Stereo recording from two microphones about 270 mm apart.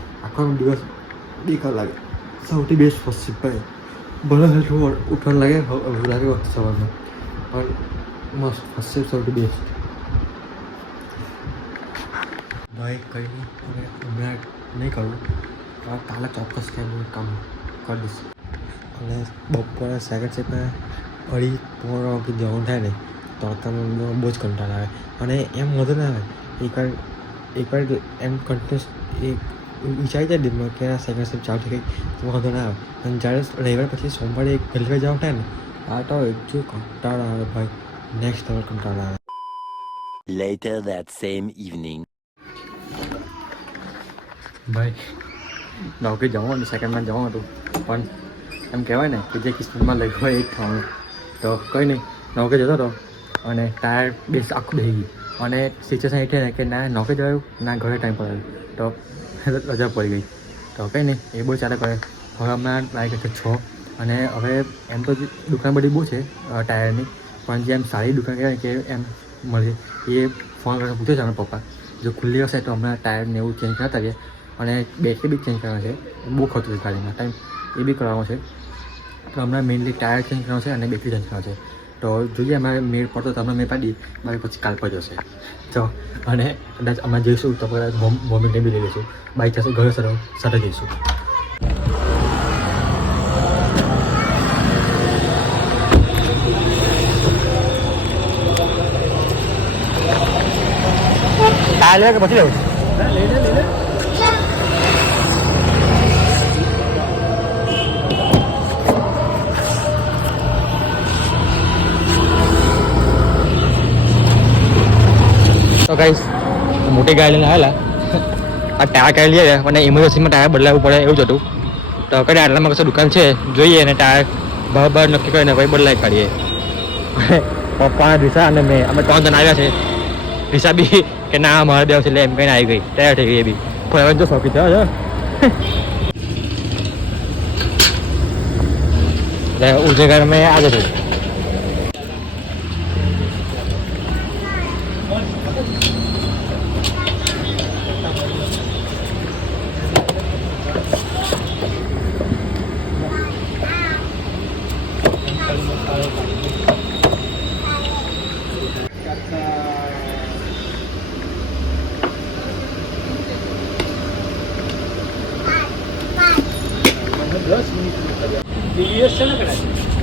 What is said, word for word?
આખો દિવસ બેકાર લાગે. સૌથી બેસ્ટ વસ્તુ ભાઈ ભલે હેઠું ઉઠવાનું લાગે લાગે વખત સવારમાં પણ મસ્ત ફર્સ્ટ સૌથી બેસ્ટ. ભાઈ કંઈ નહીં હવે હમણાં નહીં કરું કાલે ચોક્કસ ત્યાં કામ કરી દઈશ. અને બપોરે સેકન્ડ શિફ્ટમાં અઢી પોણ વાગે જવાનું થાય ને તો તમને બહુ જ કંટાળો આવે અને એમ મજા ના આવે. એકવાર એકવાર એમ કન્ટિન્યુઅસ એક વિચારી જાય દિનમાં કે આ સેકન્ડ શિફ્ટ ચાલુ થઈ ગઈ તો વાંધો ના આવે. અને જ્યારે રવિવાર પછી સોમવારે એક પહેલી વાર જવાનું થાય ને આ તો એટલું કંટાળો આવે ભાઈ, નેક્સ્ટ લેવલ કંટાળો આવે. Later that same evening. ભાઈ નોકરી જવાનું સેકન્ડમાં જવાનું હતું પણ એમ કહેવાય ને કે જે કિસ્મતમાં લઈ હોય એ જ થવાનું. તો કંઈ નહીં નોકરી જતો હતો અને ટાયર બેસ આખું બેસી ગયું અને સિચ્યુએશન એ થઈ ને કે ના નોકરી જવાયું ના ઘરે ટાઈમ પર આવ્યું તો રજા પડી ગઈ. તો કંઈ નહીં એ બહુ ચાલે કરે. હવે હમણાં લાગે કે છ અને હવે એમ તો દુકાન બધી બહુ છે ટાયરની પણ જે એમ સારી દુકાન કહેવાય કે એમ મળે એ ફોન કરીને પૂછે છે અમારા પપ્પા જો ખુલ્લી હશે તો હમણાં ટાયરને એવું ચેન્જ કરતા આવીએ અને બેટરી બી ચેન્જ કરવાનું છે. બહુ ખર્ચું છે ગાડીમાં ટાઈમ એ બી કરવાનો છે. તો હમણાં મેઇનલી ટાયર ચેન્જ કરવાનું છે અને બેટરી ચેન્જ કરવાનું છે. તો જોઈએ અમારે મેળ પડતો તો અમે મેળ પાડી બાકી પછી કાલ પર જશે તો અને કદાચ અમે જઈશું તો કદાચ વોમિટને બી લઈ લઈશું બાઈક થશે ઘરે સર સાથે જઈશું. ટાયર લે કે પછી લેવું લઈ લે લઈ લે તો ગાઈસ મોટી ગાડી લઈને આવેલા આ ટાયર કાઢી લઈએ અને ઇમરજન્સીમાં ટાયર બદલાવવું પડે એવું જ હતું. તો કઈ આટલામાં કશું દુકાન છે જોઈએ અને ટાયર ભાવ ભાવ નક્કી કરીને ભાઈ બદલાવી કાઢીએ. પપ્પા દિશા અને મેં અમે ત્રણ જણ આવ્યા છે. દિશા બી કે ના મારા દેવ છે એટલે એમ કહીને આવી ગઈ તૈયાર થઈ ગઈ એ બી ફરવા જો શોખી છે ઉજે ઘર મેં આજે છું. દસ મિનિટ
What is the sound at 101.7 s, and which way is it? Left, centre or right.
Speech, centre.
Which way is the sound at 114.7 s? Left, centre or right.
Centre.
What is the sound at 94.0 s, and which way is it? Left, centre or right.
Vehicle, centre.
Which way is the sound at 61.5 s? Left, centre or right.
Centre.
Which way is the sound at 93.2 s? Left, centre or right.
Centre.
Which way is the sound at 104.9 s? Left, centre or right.
Centre.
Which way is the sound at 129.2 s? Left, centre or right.
Centre.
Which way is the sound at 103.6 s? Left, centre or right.
Centre.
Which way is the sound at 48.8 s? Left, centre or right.
Centre.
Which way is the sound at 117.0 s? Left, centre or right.
Centre.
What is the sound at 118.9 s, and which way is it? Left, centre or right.
A man's voice, centre.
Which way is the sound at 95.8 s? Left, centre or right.
Centre.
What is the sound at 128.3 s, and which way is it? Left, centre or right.
Speech, centre.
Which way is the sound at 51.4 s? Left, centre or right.
Centre.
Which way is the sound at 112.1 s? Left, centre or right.
Centre.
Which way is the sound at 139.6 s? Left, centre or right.
Centre.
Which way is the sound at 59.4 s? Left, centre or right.
Centre.